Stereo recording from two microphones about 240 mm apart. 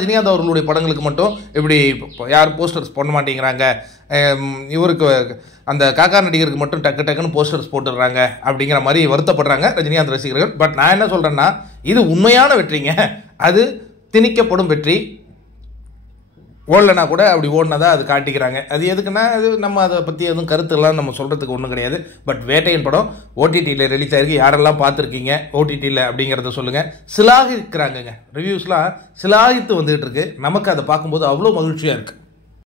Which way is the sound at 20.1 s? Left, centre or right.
Centre.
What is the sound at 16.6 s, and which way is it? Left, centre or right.
A man's voice, centre.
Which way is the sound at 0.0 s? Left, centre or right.
Centre.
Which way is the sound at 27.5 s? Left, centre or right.
Centre.